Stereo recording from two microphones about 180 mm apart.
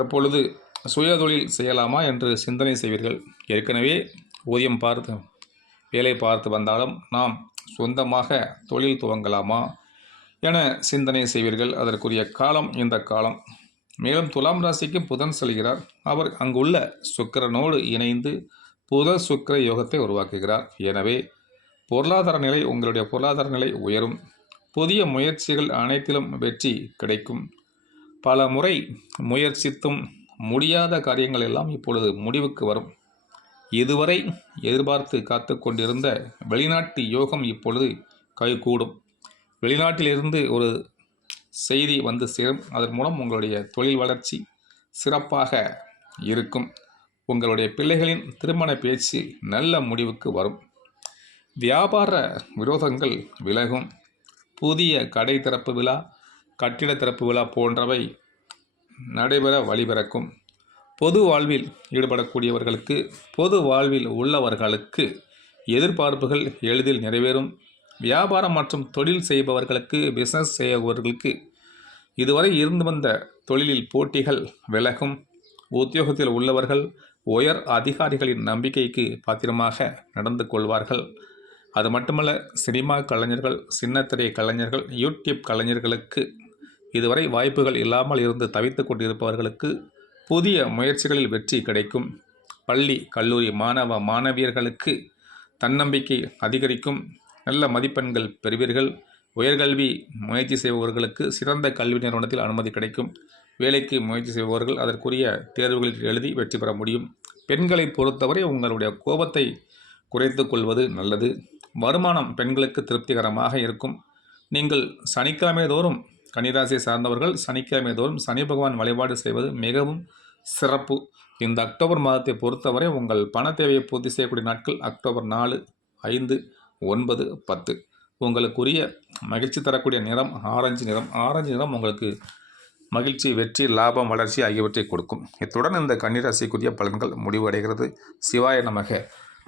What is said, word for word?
எப்பொழுது சுயதொழில் செய்யலாமா என்று சிந்தனை செய்வீர்கள். ஏற்கனவே ஊதியம் பார்த்து வேலை பார்த்து வந்தாலும் நாம் சொந்தமாக தொழில் துவங்கலாமா என சிந்தனை செய்வீர்கள். அதற்குரிய காலம் இந்த காலம். மேலும் துலாம் ராசிக்கு புதன் செல்கிறார். அவர் அங்குள்ள சுக்கிரனோடு இணைந்து புத சுக்கிர யோகத்தை உருவாக்குகிறார். எனவே பொருளாதார நிலை உங்களுடைய பொருளாதார நிலை உயரும். புதிய முயற்சிகள் அனைத்திலும் வெற்றி கிடைக்கும். பல முறை முயற்சித்தும் முடியாத காரியங்கள் எல்லாம் இப்பொழுது முடிவுக்கு வரும். இதுவரை எதிர்பார்த்து காத்து கொண்டிருந்த வெளிநாட்டு யோகம் இப்பொழுது கைகூடும். வெளிநாட்டிலிருந்து ஒரு செய்தி வந்து சேரும். அதன் மூலம் உங்களுடைய தொழில் வளர்ச்சி சிறப்பாக இருக்கும். உங்களுடைய பிள்ளைகளின் திருமண பேச்சு நல்ல முடிவுக்கு வரும். வியாபார விரோதங்கள் விலகும். புதிய கடை திறப்பு விழா, கட்டிட திறப்பு விழா போன்றவை நடைபெற வழிபிறக்கும். பொது வாழ்வில் ஈடுபடக்கூடியவர்களுக்கு, பொது வாழ்வில் உள்ளவர்களுக்கு எதிர்பார்ப்புகள் எளிதில் நிறைவேறும். வியாபாரம் மற்றும் தொழில் செய்பவர்களுக்கு, பிஸ்னஸ் செய்பவர்களுக்கு இதுவரை இருந்து வந்த தொழிலில் போட்டிகள் விலகும். உத்தியோகத்தில் உள்ளவர்கள் உயர் அதிகாரிகளின் நம்பிக்கைக்கு பாத்திரமாக நடந்து கொள்வார்கள். அது மட்டுமல்ல, சினிமா கலைஞர்கள், சின்னத்திரை கலைஞர்கள், யூடியூப் கலைஞர்களுக்கு, இதுவரை வாய்ப்புகள் இல்லாமல் இருந்து தவித்து கொண்டிருப்பவர்களுக்கு புதிய முயற்சிகளில் வெற்றி கிடைக்கும். பள்ளி கல்லூரி மாணவ மாணவியர்களுக்கு தன்னம்பிக்கை அதிகரிக்கும். நல்ல மதிப்பெண்கள் பெறுவீர்கள். உயர்கல்வி முயற்சி செய்பவர்களுக்கு சிறந்த கல்வி நிறுவனத்தில் அனுமதி கிடைக்கும். வேலைக்கு முயற்சி செய்பவர்கள் அதற்குரிய தேர்வுகளில் எழுதி வெற்றி பெற முடியும். பெண்களை பொறுத்தவரை உங்களுடைய கோபத்தை குறைத்து கொள்வது நல்லது. வருமானம் பெண்களுக்கு திருப்திகரமாக இருக்கும். நீங்கள் சனிக்கிழமை தோறும், கன்னிராசியை சார்ந்தவர்கள் சனிக்கிழமை தோறும் சனி பகவான் வழிபாடு செய்வது மிகவும் சிறப்பு. இந்த அக்டோபர் மாதத்தை பொறுத்தவரை உங்கள் பண தேவையை பூர்த்தி செய்யக்கூடிய நாட்கள் அக்டோபர் நாலு, ஐந்து, ஒன்பது, பத்து. உங்களுக்குரிய மகிழ்ச்சி தரக்கூடிய நிறம் ஆரஞ்சு நிறம். ஆரஞ்சு நிறம் உங்களுக்கு மகிழ்ச்சி, வெற்றி, லாபம், வளர்ச்சி ஆகியவற்றை கொடுக்கும். இத்துடன் இந்த கன்னிராசிக்குரிய பலன்கள் முடிவடைகிறது. சிவாய நமக.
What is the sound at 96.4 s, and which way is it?
Speech, 25° left (ahead or behind).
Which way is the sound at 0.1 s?
40° left (ahead or behind).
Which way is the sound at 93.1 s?
25° left (ahead or behind).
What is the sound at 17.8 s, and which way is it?
Speech, 45° left (ahead or behind).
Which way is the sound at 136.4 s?
10° left (ahead or behind).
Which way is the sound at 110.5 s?
30° left (ahead or behind).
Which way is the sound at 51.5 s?
35° left (ahead or behind).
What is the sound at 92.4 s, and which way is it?
Clicking, 30° left (ahead or behind).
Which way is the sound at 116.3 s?
35° left (ahead or behind).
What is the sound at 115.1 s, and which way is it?
Speech, 30° left (ahead or behind).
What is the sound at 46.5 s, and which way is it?
A man's voice, 35° left (ahead or behind).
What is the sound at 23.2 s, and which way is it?
Speech, 40° left (ahead or behind).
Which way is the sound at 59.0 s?
45° left (ahead or behind).